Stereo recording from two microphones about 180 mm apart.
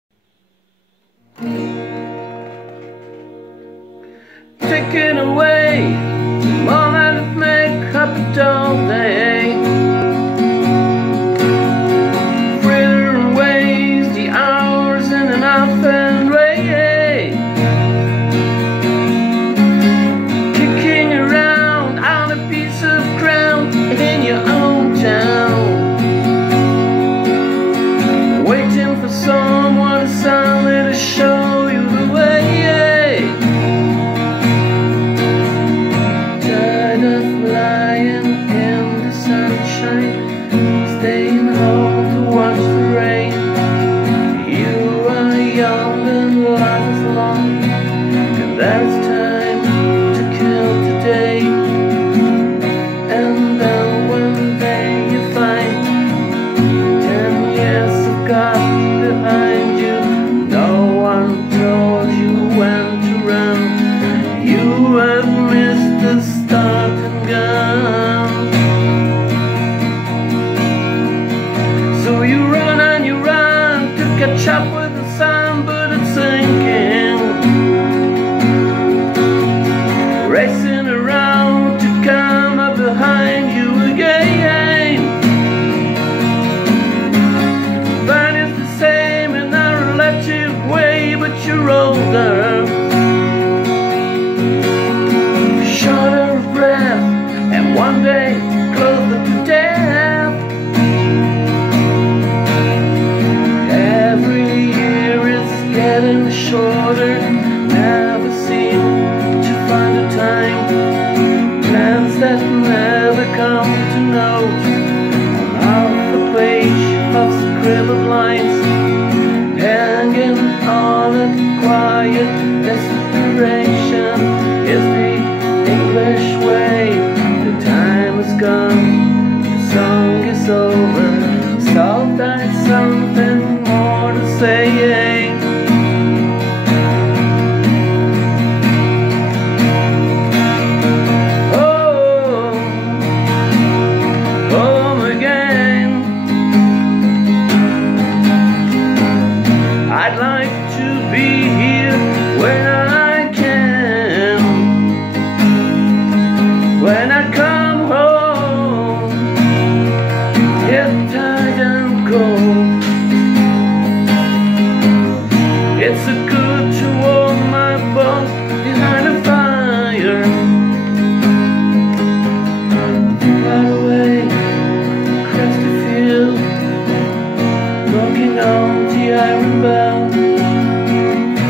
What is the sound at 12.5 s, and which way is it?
Music, 5° left (ahead or behind).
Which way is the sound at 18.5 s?
25° left (ahead or behind).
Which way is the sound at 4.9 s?
5° left (ahead or behind).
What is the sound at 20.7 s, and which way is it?
Music, 5° left (ahead or behind).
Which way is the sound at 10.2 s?
20° left (ahead or behind).